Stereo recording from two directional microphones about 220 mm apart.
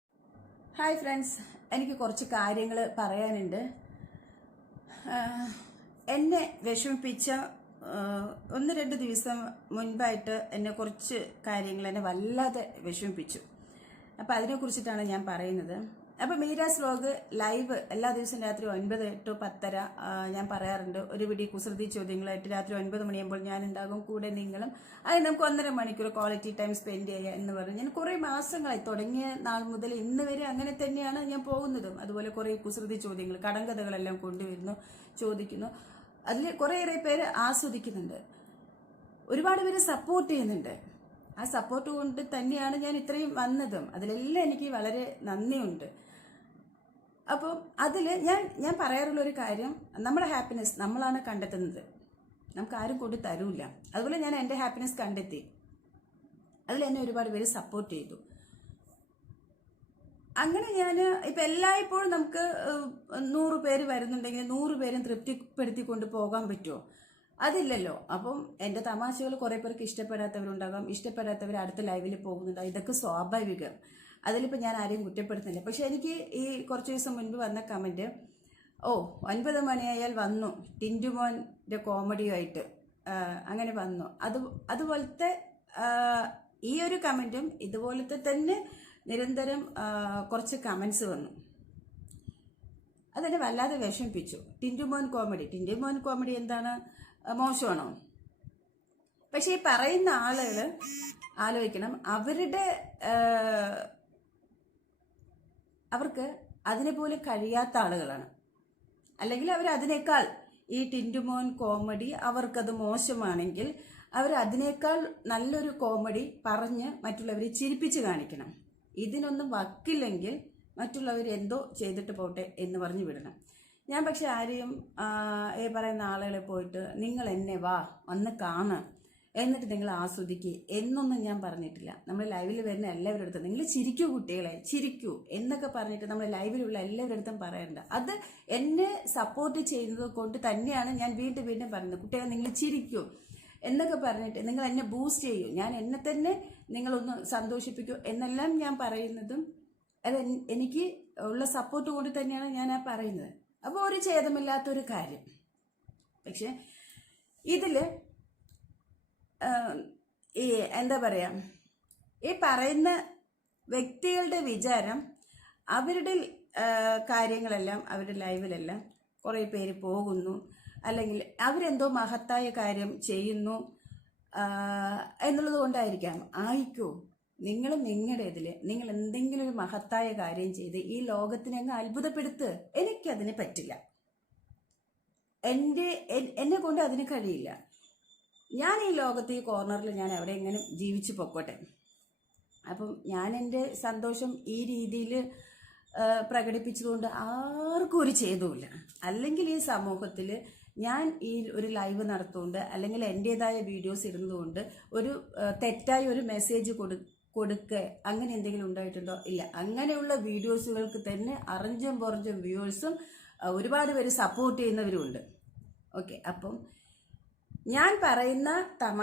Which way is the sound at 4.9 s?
15° left (ahead or behind).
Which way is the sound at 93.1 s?
10° left (ahead or behind).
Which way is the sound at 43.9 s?
10° left (ahead or behind).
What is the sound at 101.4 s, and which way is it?
A woman's voice, 10° left (ahead or behind).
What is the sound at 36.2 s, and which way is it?
Speech, 10° left (ahead or behind).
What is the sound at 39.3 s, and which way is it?
Speech, 10° left (ahead or behind).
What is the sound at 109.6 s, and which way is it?
A woman's voice, 10° left (ahead or behind).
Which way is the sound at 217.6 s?
10° left (ahead or behind).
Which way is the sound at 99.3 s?
10° left (ahead or behind).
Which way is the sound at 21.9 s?
10° left (ahead or behind).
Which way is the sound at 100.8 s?
40° right (ahead or behind).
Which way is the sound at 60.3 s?
10° left (ahead or behind).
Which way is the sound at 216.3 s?
10° left (ahead or behind).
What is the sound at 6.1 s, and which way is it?
A woman's voice, 10° left (ahead or behind).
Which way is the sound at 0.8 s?
10° left (ahead or behind).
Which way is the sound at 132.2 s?
10° left (ahead or behind).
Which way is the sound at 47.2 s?
10° left (ahead or behind).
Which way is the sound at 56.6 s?
10° left (ahead or behind).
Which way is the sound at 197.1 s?
15° left (ahead or behind).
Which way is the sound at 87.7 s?
10° left (ahead or behind).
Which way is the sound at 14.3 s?
10° left (ahead or behind).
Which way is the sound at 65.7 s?
10° left (ahead or behind).